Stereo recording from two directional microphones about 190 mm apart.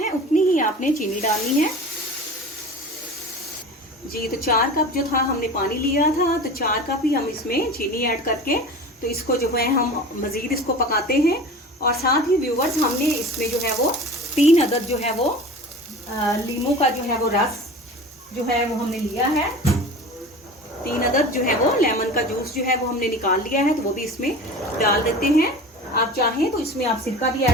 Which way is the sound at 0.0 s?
45° left (ahead or behind).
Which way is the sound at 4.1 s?
50° left (ahead or behind).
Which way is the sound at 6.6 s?
50° left (ahead or behind).